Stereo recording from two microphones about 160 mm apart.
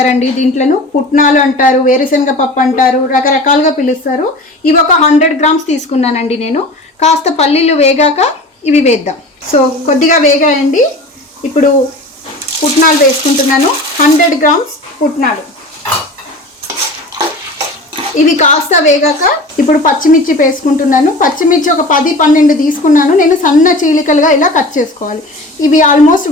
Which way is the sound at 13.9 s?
55° left (ahead or behind).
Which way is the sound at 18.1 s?
50° left (ahead or behind).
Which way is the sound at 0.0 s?
45° left (ahead or behind).